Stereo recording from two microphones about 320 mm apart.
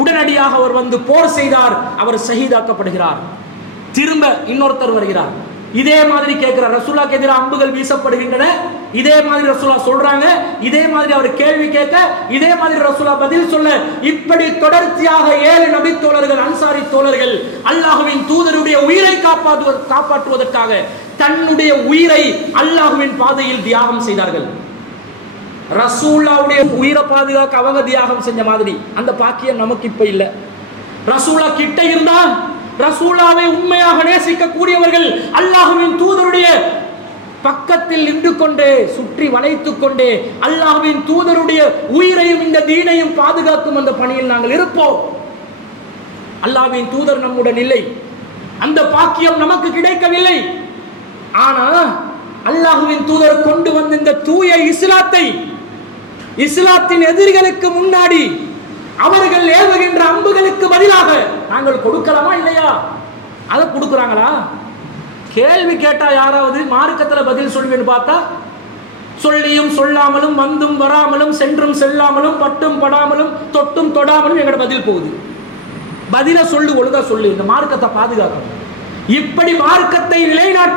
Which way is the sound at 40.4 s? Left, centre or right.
Left.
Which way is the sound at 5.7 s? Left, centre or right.
Left.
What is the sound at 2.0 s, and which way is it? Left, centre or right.
A man's voice, left.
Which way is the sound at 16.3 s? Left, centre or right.
Left.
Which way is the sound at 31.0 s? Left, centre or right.
Left.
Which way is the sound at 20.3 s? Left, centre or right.
Left.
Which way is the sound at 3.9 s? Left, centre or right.
Left.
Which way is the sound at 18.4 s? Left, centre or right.
Left.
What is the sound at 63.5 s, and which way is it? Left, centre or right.
A man's voice, left.